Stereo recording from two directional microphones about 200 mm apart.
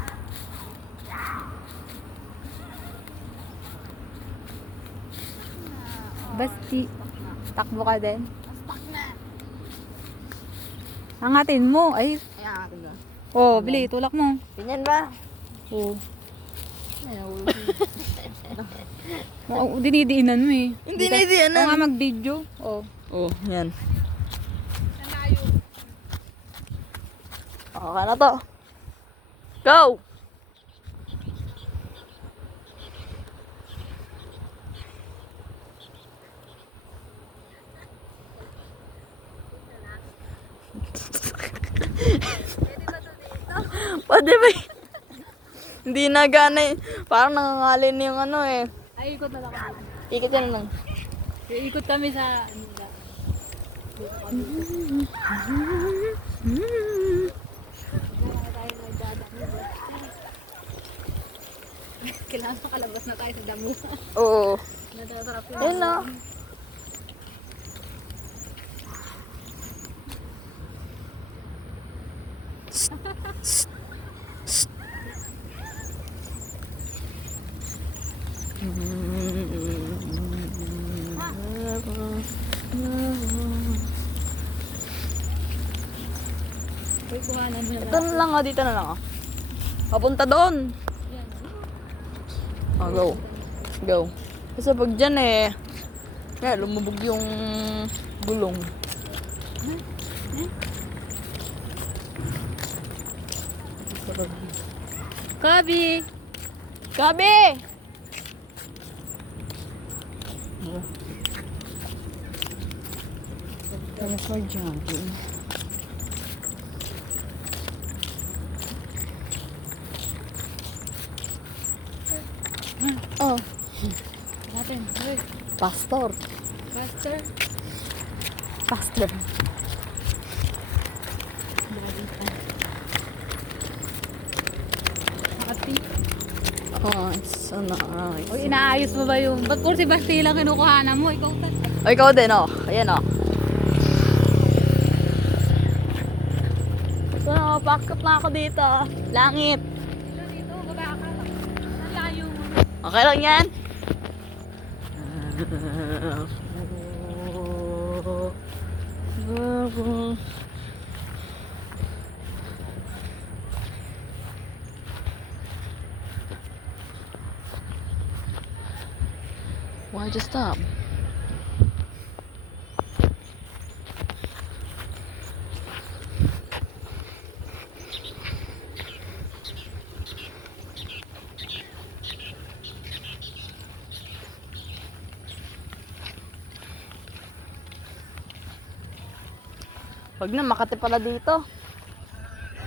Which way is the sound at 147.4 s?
25° right (ahead or behind).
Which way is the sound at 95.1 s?
5° left (ahead or behind).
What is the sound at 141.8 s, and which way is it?
Speech, centre (ahead or behind).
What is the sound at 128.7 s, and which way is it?
Speech, 20° left (ahead or behind).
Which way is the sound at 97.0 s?
15° left (ahead or behind).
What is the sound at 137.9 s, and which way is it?
Speech, 15° right (ahead or behind).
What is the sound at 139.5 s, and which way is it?
Speech, 35° right (ahead or behind).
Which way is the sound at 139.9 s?
55° right (ahead or behind).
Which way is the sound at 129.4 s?
25° left (ahead or behind).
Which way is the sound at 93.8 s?
15° right (ahead or behind).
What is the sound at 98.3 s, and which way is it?
Speech, 10° right (ahead or behind).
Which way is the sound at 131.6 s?
35° left (ahead or behind).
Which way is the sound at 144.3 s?
40° left (ahead or behind).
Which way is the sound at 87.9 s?
5° right (ahead or behind).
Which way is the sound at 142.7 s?
10° left (ahead or behind).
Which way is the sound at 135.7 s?
35° left (ahead or behind).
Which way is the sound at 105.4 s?
45° right (ahead or behind).